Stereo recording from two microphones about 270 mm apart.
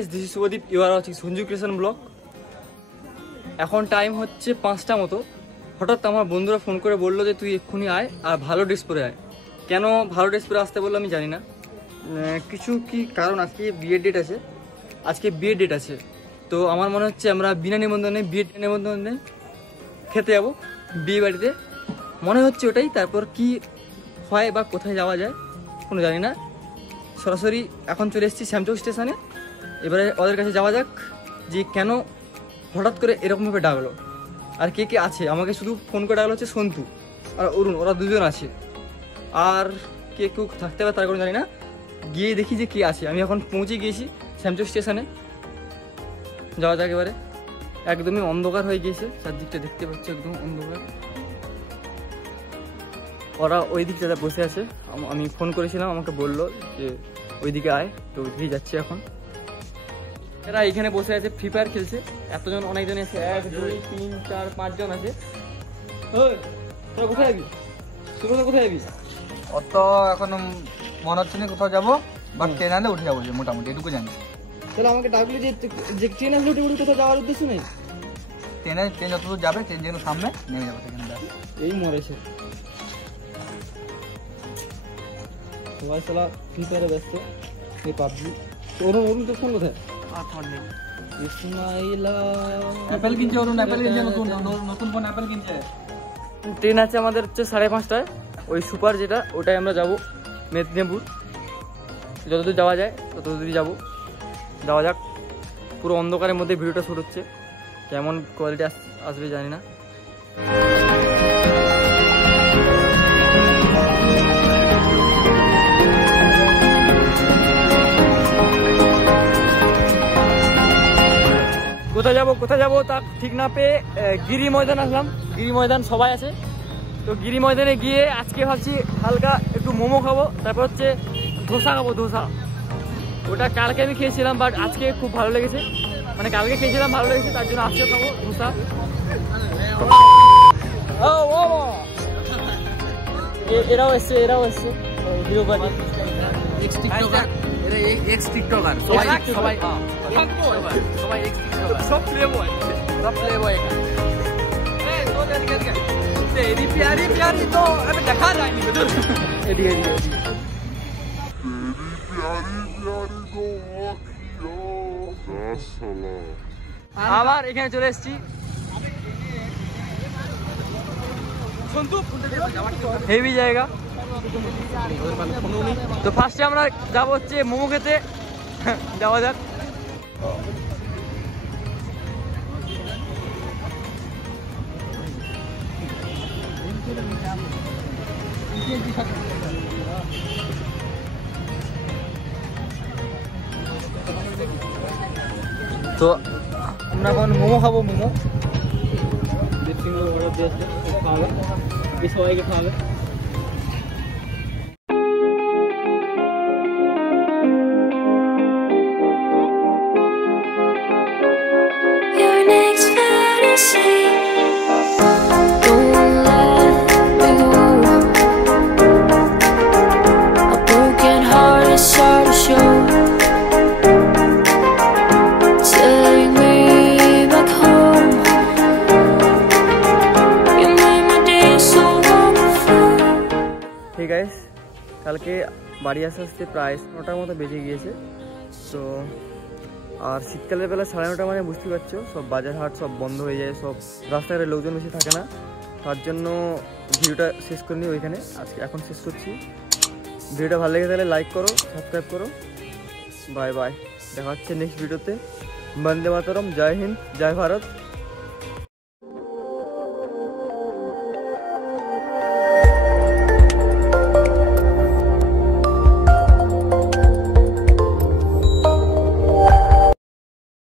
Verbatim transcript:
This is Subhadeep. You are watching Sanju Creation Blog. এখন time হচ্ছে পাঁচটা মতো। হঠাৎ আমার বন্ধুরা ফোন করে বললো যে তুই এক্ষুনি আয় আর ভালো ড্রেস পরে আয়। কেন ভালো ড্রেস পরে আসতে বললো আমি জানি না, কিছু কি কারণ। আজকে বিয়ের ডেট আছে, আজকে বিয়ের ডেট আছে তো আমার মনে হচ্ছে আমরা বিনা নিমন্ত্রণে বিয়ের নিমন্ত্রণে খেতে যাবো বিয়ে বাড়িতে, মনে হচ্ছে ওটাই। তারপর কি হয় বা কোথায় যাওয়া যায় কোনো জানি না। সরাসরি এখন চলে এসেছি শ্যামচক স্টেশনে। এবারে ওদের কাছে যাওয়া যাক যে কেন হঠাৎ করে এরকমভাবে ডাকলো আর কে কে আছে। আমাকে শুধু ফোন করে ডাকলো হচ্ছে সন্তু আর অরুণ, ওরা দুজন আছে। আর কে কেউ থাকতে পারে তার কোনো জানি না। গিয়ে দেখি যে কে আছে। আমি এখন পৌঁছে গিয়েছি শ্যামচক স্টেশনে, যাওয়া যাক এবারে। একদমই অন্ধকার হয়ে গিয়েছে, চারদিকটা দেখতে পাচ্ছি একদম অন্ধকার। ওরা ওই দিকটা বসে আছে, আমি ফোন করেছিলাম, আমাকে বললো যে ওইদিকে আয়, তো ওইদিকে যাচ্ছি এখন। এরা এখানে বসে আছে, ফ্রি ফায়ার খেলছে। এতজন অনেকজন আছে, এক দুই তিন চার পাঁচজন আছে। তোরা কোথায় যাবি? তোরা কোথায় যাবি? অত এখন মনে হচ্ছে না কোথাও যাবো, বাট ট্রেন আনলে উঠে যাবো মোটামুটি, এটুকু জানি। তাহলে আমাকে ডাকলি যে ট্রেন আসলে উঠে উঠে কোথাও যাওয়ার উদ্দেশ্য নেই। ট্রেনে ট্রেন যতদূর যাবে, ট্রেন যেন সামনে নেমে যাবো সেখানে। এই মরেছে সবাই, সালা ফ্রি ফায়ারে ব্যস্ত, এই পাবজি। অরুণ অরুণ তো ফোন কোথায়? অ্যাপেল কিনছে অরুণ, অ্যাপেল কিনছে, নতুন নতুন ফোন অ্যাপেল কিনছে। ট্রেন আছে আমাদের হচ্ছে সাড়ে পাঁচটায়, ওই সুপার যেটা, ওটাই আমরা যাবো মেদিনীপুর। যতদূর যাওয়া যায় ততদূরই যাবো, যাওয়া যাক। পুরো অন্ধকারের মধ্যে ভিডিওটা শুট হচ্ছে, কেমন কোয়ালিটি আসবে জানি না। কোথায় যাবো কোথায় যাবো তা ঠিক না পেয়ে গিরি ময়দান আসলাম। গিরি ময়দান সবাই আছে, তো গিরি ময়দানে গিয়ে আজকে ভাবছি হালকা একটু মোমো খাবো, তারপর হচ্ছে ধোসা খাবো। ধোসা ওটা কালকে আমি খেয়েছিলাম, বাট আজকে খুব ভালো লেগেছে, মানে কালকে খেয়েছিলাম ভালো লেগেছে, তার জন্য আজকেও খাবো ধোসা। এরাও এসছে এরাও এসছে ভিডিও পার্টি, এক্স টিকটকার, এরা এক্স টিকটকার, সবাই সবাই সবাই এক্স টিকটকার, সব প্লে বয়, সব প্লে বয়। এই তো জলদি জলদি तेरी प्यारी प्यारी तो अबे देखा जाए नहीं बदल एडी एडी एडी तेरी प्यारी प्यारी तो आखिया साला আবার এখানে চলে এসেছি। সন্তু হেভি জায়গা। তো ফার্স্টে আমরা যাব হচ্ছে মোমো খেতে, যাওয়া যাক। তো আমরা এখন মোমো খাবো। মোমো সবাইকে খাওয়াবে। কালকে বাড়ি আসতে আসতে প্রায় নটার মতো বেজে গিয়েছে। তো আর শীতকালের বেলা সাড়ে নটা মানে বুঝতে পারছো, সব বাজার হাট সব বন্ধ হয়ে যায়, সব রাস্তাঘাটে লোকজন বেশি থাকে না। তার জন্য ভিডিওটা শেষ করে নিই ওইখানে, আজকে এখন শেষ করছি। ভিডিওটা ভালো লেগে তাহলে লাইক করো, সাবস্ক্রাইব করো। বাই বাই, দেখা হচ্ছে নেক্সট ভিডিওতে। বন্দে মাতরম, জয় হিন্দ, জয় ভারত।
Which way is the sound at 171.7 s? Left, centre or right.
Left.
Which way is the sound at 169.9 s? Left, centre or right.
Centre.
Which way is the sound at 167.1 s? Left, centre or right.
Centre.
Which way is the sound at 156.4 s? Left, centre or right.
Centre.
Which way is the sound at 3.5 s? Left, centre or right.
Centre.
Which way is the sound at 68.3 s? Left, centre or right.
Right.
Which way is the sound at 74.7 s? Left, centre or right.
Right.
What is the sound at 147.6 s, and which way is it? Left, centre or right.
Speech, centre.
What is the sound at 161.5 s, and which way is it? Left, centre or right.
Vehicle, centre.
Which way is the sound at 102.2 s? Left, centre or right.
Centre.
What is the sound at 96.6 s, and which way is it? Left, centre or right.
Speech, centre.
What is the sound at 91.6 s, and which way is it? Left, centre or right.
Music, right.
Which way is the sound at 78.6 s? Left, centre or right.
Centre.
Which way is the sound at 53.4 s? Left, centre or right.
Centre.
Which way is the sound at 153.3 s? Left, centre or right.
Centre.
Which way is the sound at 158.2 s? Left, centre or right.
Centre.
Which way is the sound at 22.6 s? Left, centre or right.
Centre.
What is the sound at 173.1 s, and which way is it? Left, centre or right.
Speech, left.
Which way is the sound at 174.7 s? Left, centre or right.
Centre.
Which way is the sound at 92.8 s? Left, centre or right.
Left.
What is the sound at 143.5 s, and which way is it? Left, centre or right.
Speech, centre.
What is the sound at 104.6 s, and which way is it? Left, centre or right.
Speech, centre.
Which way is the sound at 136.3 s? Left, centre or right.
Centre.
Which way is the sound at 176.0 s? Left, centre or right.
Centre.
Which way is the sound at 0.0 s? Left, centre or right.
Centre.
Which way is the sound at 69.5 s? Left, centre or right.
Centre.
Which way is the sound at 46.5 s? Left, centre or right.
Centre.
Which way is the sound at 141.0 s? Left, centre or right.
Centre.